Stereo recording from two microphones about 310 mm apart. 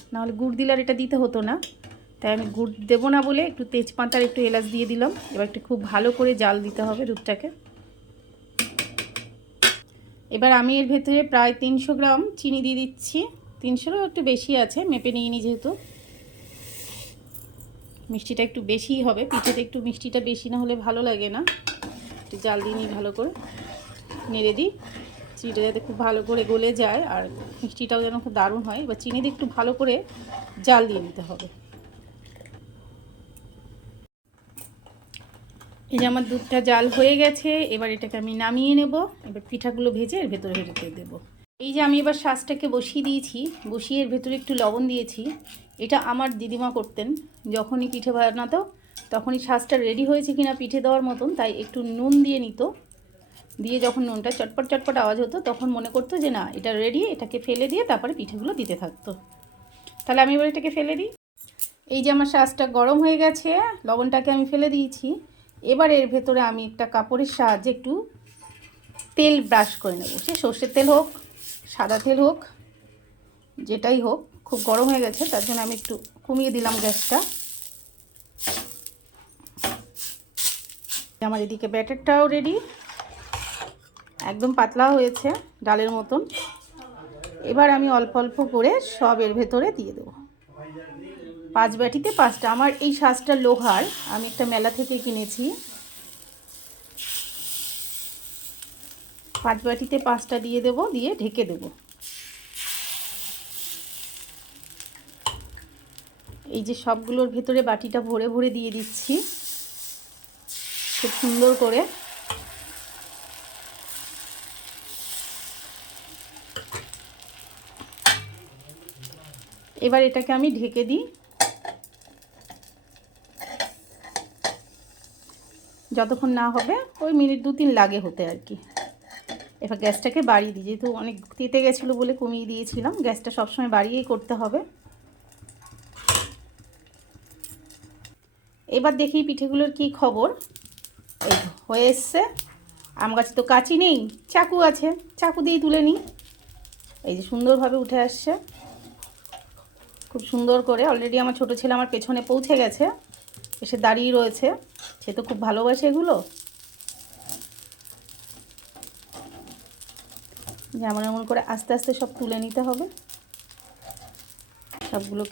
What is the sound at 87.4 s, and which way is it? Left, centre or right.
A woman's voice, centre.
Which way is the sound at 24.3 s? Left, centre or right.
Centre.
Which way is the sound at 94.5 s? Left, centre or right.
Centre.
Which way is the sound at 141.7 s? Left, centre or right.
Centre.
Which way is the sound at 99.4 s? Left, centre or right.
Centre.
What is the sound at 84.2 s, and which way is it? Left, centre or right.
Speech, centre.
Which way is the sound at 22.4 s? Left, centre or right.
Centre.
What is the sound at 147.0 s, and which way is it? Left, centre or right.
A woman's voice, centre.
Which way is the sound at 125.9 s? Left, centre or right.
Centre.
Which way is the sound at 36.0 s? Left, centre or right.
Centre.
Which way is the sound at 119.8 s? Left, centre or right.
Centre.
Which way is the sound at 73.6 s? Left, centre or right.
Centre.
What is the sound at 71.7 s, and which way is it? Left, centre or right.
A woman's voice, centre.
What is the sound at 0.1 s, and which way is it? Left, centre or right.
A woman's voice, centre.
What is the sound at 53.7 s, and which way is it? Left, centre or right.
A woman's voice, centre.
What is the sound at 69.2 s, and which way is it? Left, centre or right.
Speech, centre.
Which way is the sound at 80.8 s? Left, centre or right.
Centre.